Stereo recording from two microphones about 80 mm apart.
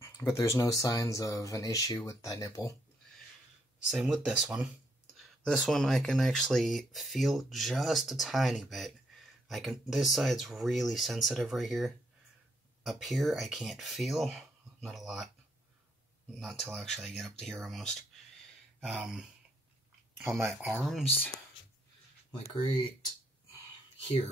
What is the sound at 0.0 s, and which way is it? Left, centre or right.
Speech, left.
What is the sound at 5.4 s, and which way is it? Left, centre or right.
Speech, centre.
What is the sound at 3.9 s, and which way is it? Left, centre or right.
Speech, centre.